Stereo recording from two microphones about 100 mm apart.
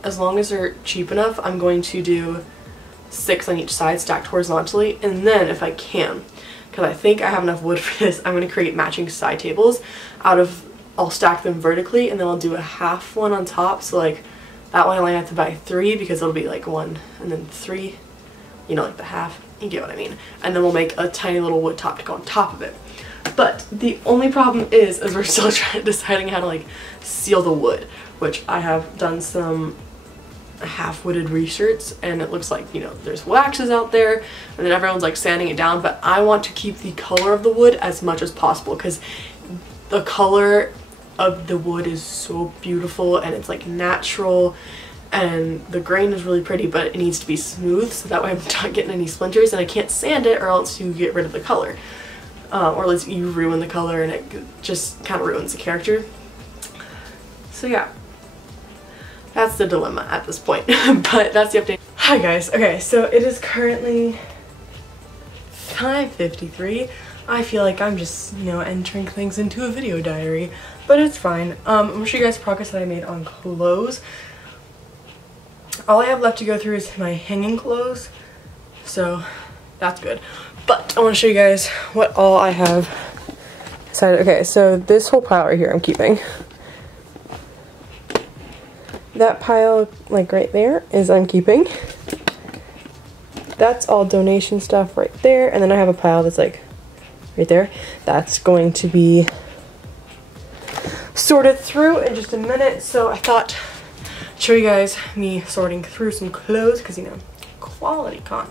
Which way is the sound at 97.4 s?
20° right (ahead or behind).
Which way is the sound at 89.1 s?
25° right (ahead or behind).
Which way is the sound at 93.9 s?
20° right (ahead or behind).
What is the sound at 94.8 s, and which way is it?
Speech, 30° right (ahead or behind).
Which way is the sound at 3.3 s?
Centre (ahead or behind).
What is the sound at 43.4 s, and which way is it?
Speech, centre (ahead or behind).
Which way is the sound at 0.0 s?
Centre (ahead or behind).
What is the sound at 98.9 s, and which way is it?
Speech, 40° right (ahead or behind).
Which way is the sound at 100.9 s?
30° right (ahead or behind).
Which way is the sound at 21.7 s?
Centre (ahead or behind).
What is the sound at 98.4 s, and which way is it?
Speech, 30° right (ahead or behind).